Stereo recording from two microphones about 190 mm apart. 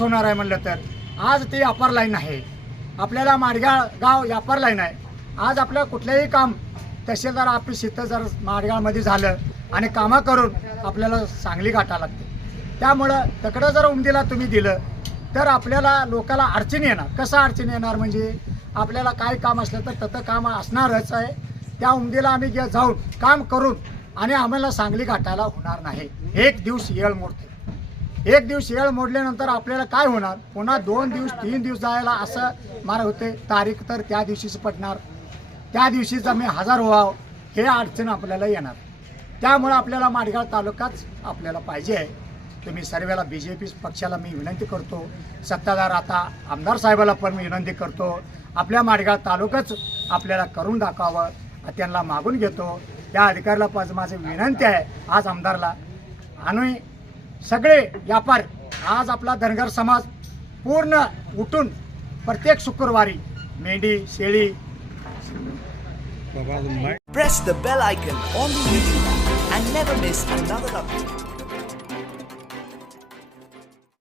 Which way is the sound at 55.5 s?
10° right (ahead or behind).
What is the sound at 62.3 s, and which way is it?
Speech, 5° left (ahead or behind).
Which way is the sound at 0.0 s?
Centre (ahead or behind).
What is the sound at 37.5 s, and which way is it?
A man's voice, 5° right (ahead or behind).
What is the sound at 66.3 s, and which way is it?
Speech, 55° right (ahead or behind).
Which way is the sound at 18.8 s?
Centre (ahead or behind).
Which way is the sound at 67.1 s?
Centre (ahead or behind).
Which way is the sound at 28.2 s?
Centre (ahead or behind).